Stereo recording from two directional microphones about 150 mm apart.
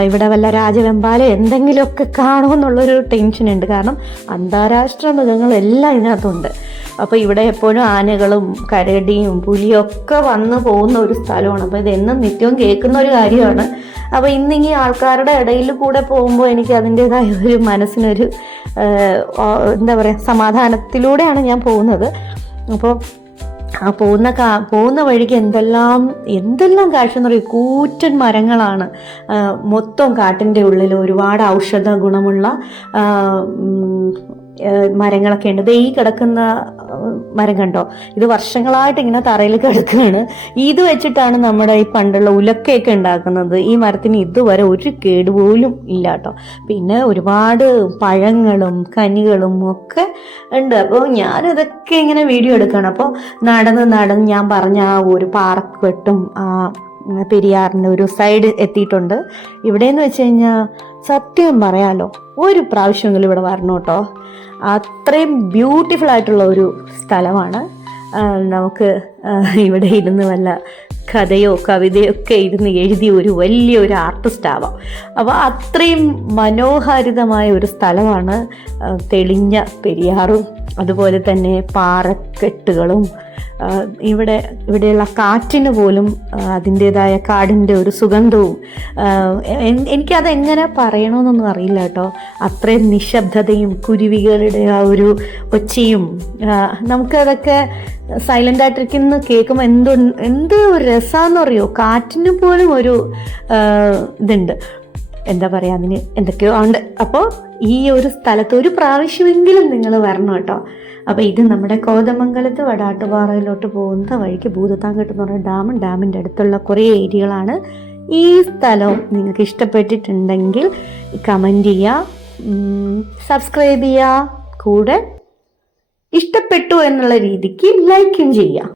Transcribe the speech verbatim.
ഇവിടെ വല്ല രാജവെമ്പാല എന്തെങ്കിലുമൊക്കെ കാണുമെന്നുള്ളൊരു ടെൻഷനുണ്ട്. കാരണം അന്താരാഷ്ട്ര മൃഗങ്ങളെല്ലാം ഇതിനകത്തുണ്ട്. അപ്പോൾ ഇവിടെ എപ്പോഴും ആനകളും കരടിയും പുലിയൊക്കെ വന്ന് പോകുന്ന ഒരു സ്ഥലമാണ്. അപ്പോൾ ഇതെന്നും നിത്യവും കേൾക്കുന്ന ഒരു കാര്യമാണ്. അപ്പോൾ ഇന്നിങ്ങി ആൾക്കാരുടെ ഇടയിൽ കൂടെ പോകുമ്പോൾ എനിക്ക് അതിൻ്റേതായ ഒരു മനസ്സിനൊരു എന്താ പറയുക സമാധാനത്തിലൂടെയാണ് ഞാൻ പോകുന്നത്. അപ്പോൾ ആ പോകുന്ന കാ പോകുന്ന വഴിക്ക് എന്തെല്ലാം എന്തെല്ലാം കാഴ്ച എന്ന് പറയും. കൂറ്റൻ മരങ്ങളാണ് മൊത്തം കാട്ടിൻ്റെ ഉള്ളിൽ. ഒരുപാട് ഔഷധ ഗുണമുള്ള മരങ്ങളൊക്കെ ഉണ്ട്. ഈ കിടക്കുന്ന മരം കണ്ടോ, ഇത് വർഷങ്ങളായിട്ട് ഇങ്ങനെ തറയിൽ കിടക്കുകയാണ്. ഇത് വെച്ചിട്ടാണ് നമ്മുടെ ഈ പണ്ടുള്ള ഉലക്കയൊക്കെ ഉണ്ടാക്കുന്നത്. ഈ മരത്തിന് ഇതുവരെ ഒരു കേടുപോലും ഇല്ല കേട്ടോ. പിന്നെ ഒരുപാട് പഴങ്ങളും കനികളും ഒക്കെ ഉണ്ട്. അപ്പോൾ ഞാനിതൊക്കെ ഇങ്ങനെ വീഡിയോ എടുക്കുകയാണ്. അപ്പോൾ നടന്ന് നടന്ന് ഞാൻ പറഞ്ഞ ആ ഒരു പാർക്ക് വെട്ടും ആ പെരിയാറിൻ്റെ ഒരു സൈഡ് എത്തിയിട്ടുണ്ട്. ഇവിടെയെന്ന് വെച്ച് കഴിഞ്ഞാൽ സത്യം പറയാലോ ഒരു പ്രാവശ്യമെങ്കിലും ഇവിടെ വരണം കേട്ടോ. അത്രയും ബ്യൂട്ടിഫുൾ ആയിട്ടുള്ള ഒരു സ്ഥലമാണ്. നമുക്ക് ഇവിടെ ഇരുന്ന് വല്ല കഥയോ കവിതയോ ഒക്കെ ഇരുന്ന് എഴുതി ഒരു വലിയൊരു ആർട്ടിസ്റ്റ് ആവാം. അപ്പോൾ അത്രയും മനോഹാരിതമായ ഒരു സ്ഥലമാണ് തെളിഞ്ഞ പെരിയാറും അതുപോലെ തന്നെ പാറക്കെട്ടുകളും. ഇവിടെ ഇവിടെയുള്ള കാറ്റിന് പോലും അതിൻ്റേതായ കാടിൻ്റെ ഒരു സുഗന്ധവും. എനിക്കതെങ്ങനെ പറയണമെന്നൊന്നും അറിയില്ല കേട്ടോ. അത്രയും നിശബ്ദതയും കുരുവികളുടെ ആ ഒരു ഒച്ചയും നമുക്കതൊക്കെ സൈലൻ്റ് ആയിട്ടിരിക്കുന്ന കേൾക്കുമ്പോൾ എന്ത് എന്ത് രസമാണെന്ന് അറിയോ. കാറ്റിന് പോലും ഒരു ഇതുണ്ട്, എന്താ പറയുക, അതിന് എന്തൊക്കെയോ ഉണ്ട്. അപ്പോൾ ഈ ഒരു സ്ഥലത്ത് ഒരു പ്രാവശ്യമെങ്കിലും നിങ്ങൾ വരണം കേട്ടോ. അപ്പോൾ ഇത് നമ്മുടെ കോതമംഗലത്ത് വടാട്ടുപാറയിലോട്ട് പോകുന്ന വഴിക്ക് ഭൂതത്താൻകെട്ട് എന്ന് പറയുന്ന ഡാമും ഡാമിൻ്റെ അടുത്തുള്ള കുറേ ഏരിയകളാണ്. ഈ സ്ഥലം നിങ്ങൾക്ക് ഇഷ്ടപ്പെട്ടിട്ടുണ്ടെങ്കിൽ കമൻറ്റ് ചെയ്യുക, സബ്സ്ക്രൈബ് ചെയ്യുക, കൂടെ ഇഷ്ടപ്പെട്ടു എന്നുള്ള രീതിക്ക് ലൈക്കും ചെയ്യുക.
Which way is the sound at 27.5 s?
Centre (ahead or behind).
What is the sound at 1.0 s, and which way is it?
Speech, 5° left (ahead or behind).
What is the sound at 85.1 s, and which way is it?
A woman's voice, centre (ahead or behind).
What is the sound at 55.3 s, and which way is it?
A woman's voice, 10° left (ahead or behind).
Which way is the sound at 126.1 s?
15° left (ahead or behind).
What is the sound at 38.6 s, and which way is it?
A woman's voice, 25° left (ahead or behind).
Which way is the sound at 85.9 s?
20° left (ahead or behind).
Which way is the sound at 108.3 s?
10° left (ahead or behind).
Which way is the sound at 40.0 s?
40° left (ahead or behind).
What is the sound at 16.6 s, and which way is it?
A woman's voice, 25° left (ahead or behind).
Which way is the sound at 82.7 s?
20° left (ahead or behind).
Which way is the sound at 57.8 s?
20° left (ahead or behind).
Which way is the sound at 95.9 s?
15° left (ahead or behind).